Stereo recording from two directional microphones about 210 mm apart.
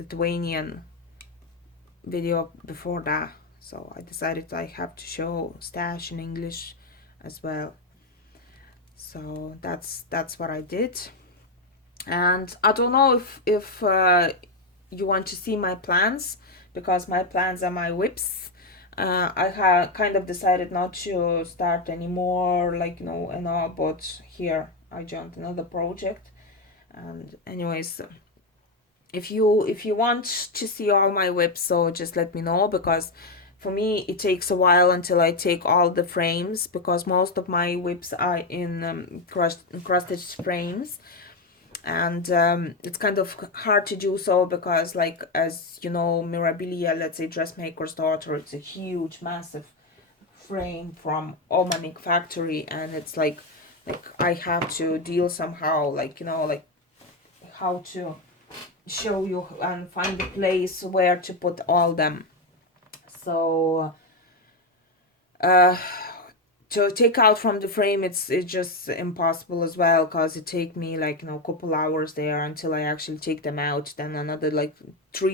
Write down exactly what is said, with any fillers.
Lithuanian video before that, so I decided I have to show stash in English as well. So that's that's what I did. And I don't know if if uh, you want to see my plans, because my plans are my whips. Uh, I have kind of decided not to start anymore, like, you know, and all, but here I joined another project. And anyways, if you if you want to see all my whips, so just let me know, because for me it takes a while until I take all the frames, because most of my whips are in um, cross stitch frames. And um, it's kind of hard to do so, because, like, as you know, Mirabilia, let's say Dressmaker's Daughter, it's a huge, massive frame from Omanik factory, and it's like, like I have to deal somehow, like, you know, like how to show you and find a place where to put all them. So, uh, to take out from the frame, it's it's just impossible as well, because it take me like, you know, a couple hours there until I actually take them out, then another like three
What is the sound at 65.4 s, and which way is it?
Speech, 45° left (ahead or behind).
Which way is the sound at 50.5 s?
40° left (ahead or behind).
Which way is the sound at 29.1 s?
45° left (ahead or behind).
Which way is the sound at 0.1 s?
45° left (ahead or behind).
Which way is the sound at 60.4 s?
45° left (ahead or behind).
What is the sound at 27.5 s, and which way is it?
Speech, 45° left (ahead or behind).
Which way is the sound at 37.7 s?
45° left (ahead or behind).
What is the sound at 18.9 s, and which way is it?
Speech, 45° left (ahead or behind).